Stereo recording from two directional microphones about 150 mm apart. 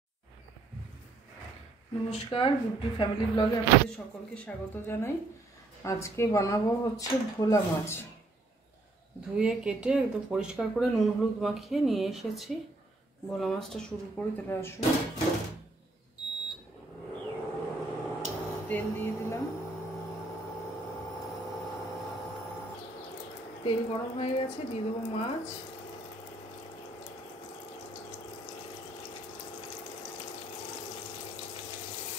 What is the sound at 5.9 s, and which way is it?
Speech, 20° left (ahead or behind).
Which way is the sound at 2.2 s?
35° left (ahead or behind).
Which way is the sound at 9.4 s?
5° right (ahead or behind).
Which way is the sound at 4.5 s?
5° left (ahead or behind).